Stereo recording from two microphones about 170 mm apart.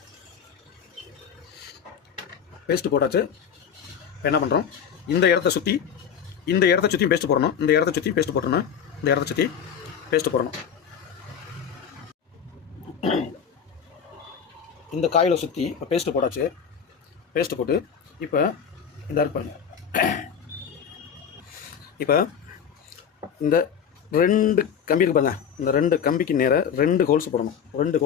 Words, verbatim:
Paste போட்டாச்சு. என்ன பண்ணுறோம், இந்த இடத்த சுற்றி இந்த இடத்த சுற்றி பேஸ்ட்டு போடணும். இந்த இடத்த சுற்றி பேஸ்ட்டு போட்டணும். இந்த இடத்த சுற்றி பேஸ்ட்டு போடணும். இந்த காயில் சுற்றி இப்போ பேஸ்ட்டு போட்டாச்சு. பேஸ்ட்டு போட்டு இப்போ இந்த இருப்பாங்க. இப்போ இந்த ரெண்டு கம்பி இருக்கு பாருங்க, இந்த ரெண்டு கம்பிக்கு நேராக ரெண்டு ஹோல்ஸ் போடணும். ரெண்டு ஹோல்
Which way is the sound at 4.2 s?
70° left (ahead or behind).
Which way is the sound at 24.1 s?
55° left (ahead or behind).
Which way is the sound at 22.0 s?
60° left (ahead or behind).